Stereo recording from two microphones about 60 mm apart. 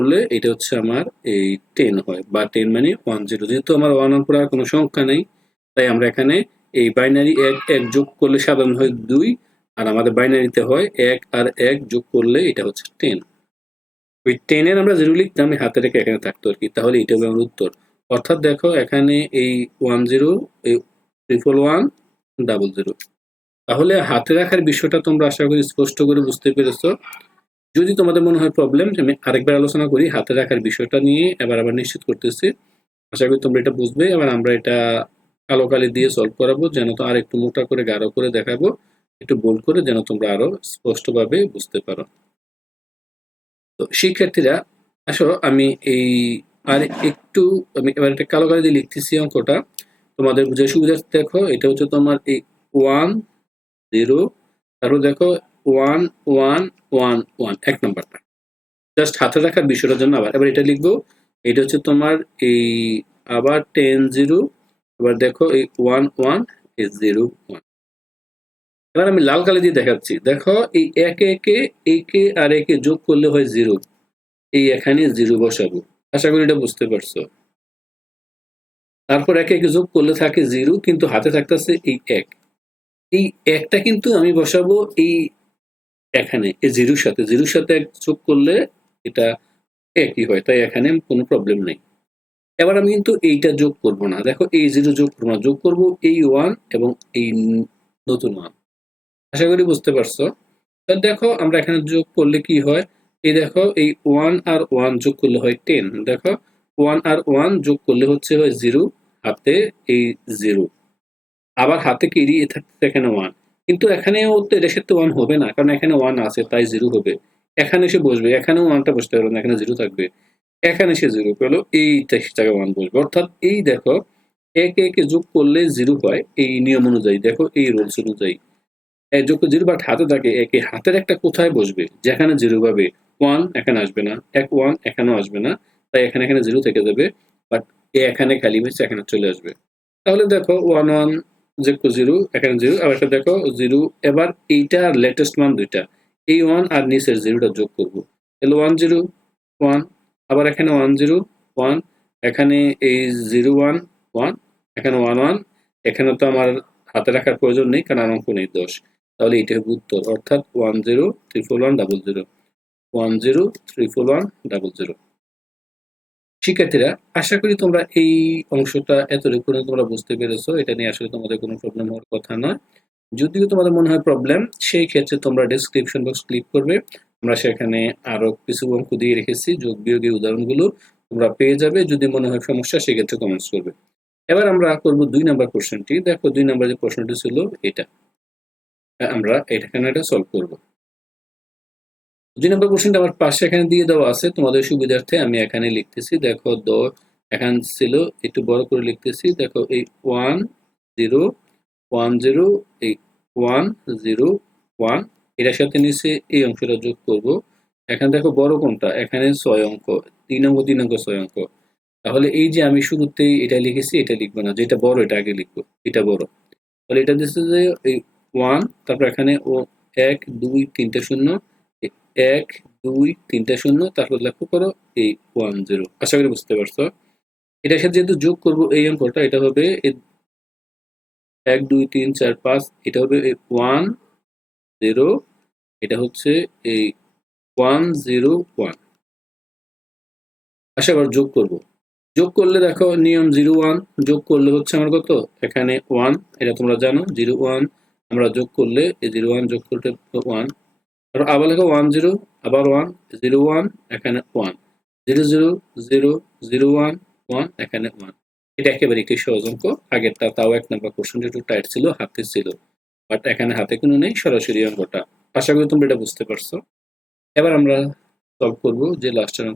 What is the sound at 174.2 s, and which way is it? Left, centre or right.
Speech, centre.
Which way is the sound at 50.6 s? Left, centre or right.
Centre.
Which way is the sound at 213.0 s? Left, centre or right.
Centre.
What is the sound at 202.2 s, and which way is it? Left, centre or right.
Speech, centre.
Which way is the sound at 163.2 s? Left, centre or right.
Centre.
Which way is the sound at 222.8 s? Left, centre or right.
Centre.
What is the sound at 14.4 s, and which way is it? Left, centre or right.
Speech, centre.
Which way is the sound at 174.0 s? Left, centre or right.
Centre.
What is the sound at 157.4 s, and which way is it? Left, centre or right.
Speech, centre.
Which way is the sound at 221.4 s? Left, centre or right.
Centre.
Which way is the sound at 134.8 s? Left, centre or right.
Centre.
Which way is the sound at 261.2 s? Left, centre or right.
Centre.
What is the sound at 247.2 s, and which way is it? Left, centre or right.
Speech, centre.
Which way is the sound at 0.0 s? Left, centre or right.
Centre.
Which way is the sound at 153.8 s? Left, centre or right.
Centre.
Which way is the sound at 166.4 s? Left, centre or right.
Centre.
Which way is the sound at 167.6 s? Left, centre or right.
Centre.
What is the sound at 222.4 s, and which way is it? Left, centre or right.
Speech, centre.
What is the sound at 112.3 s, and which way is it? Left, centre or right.
Speech, centre.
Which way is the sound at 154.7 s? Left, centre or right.
Centre.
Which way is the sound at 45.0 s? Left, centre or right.
Centre.